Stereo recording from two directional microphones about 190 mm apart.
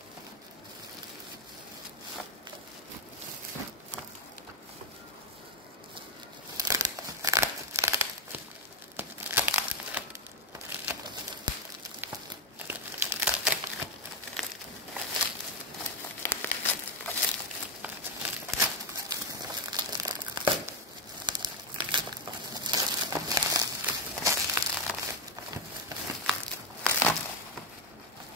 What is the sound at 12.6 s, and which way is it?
Crumpling, 10° right (ahead or behind).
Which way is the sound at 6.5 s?
20° right (ahead or behind).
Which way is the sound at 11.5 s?
25° right (ahead or behind).